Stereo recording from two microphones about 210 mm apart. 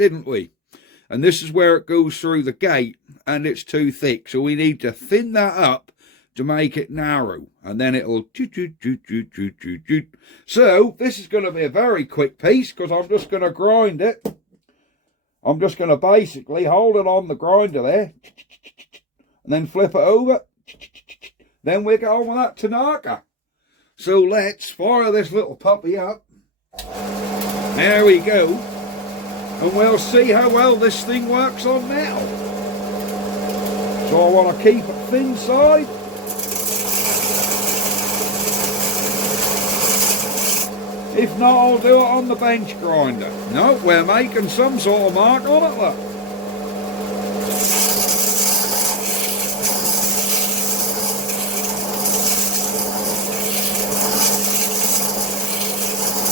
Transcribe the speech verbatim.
didn't we? And this is where it goes through the gate, and it's too thick. So we need to thin that up to make it narrow, and then it'll toot, toot, toot, toot, toot, toot, toot. So this is going to be a very quick piece, because I'm just going to grind it. I'm just going to basically hold it on the grinder there, and then flip it over. Then we go on with that Tanaka. So let's fire this little puppy up. There we go. And we'll see how well this thing works on now. So I want to keep it thin side. If not, I'll do it on the bench grinder. No, we're making some sort of mark on it, look.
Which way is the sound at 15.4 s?
35° left (ahead or behind).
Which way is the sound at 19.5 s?
35° left (ahead or behind).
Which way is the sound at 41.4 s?
45° left (ahead or behind).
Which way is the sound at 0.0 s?
50° left (ahead or behind).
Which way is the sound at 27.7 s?
60° left (ahead or behind).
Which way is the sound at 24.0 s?
50° left (ahead or behind).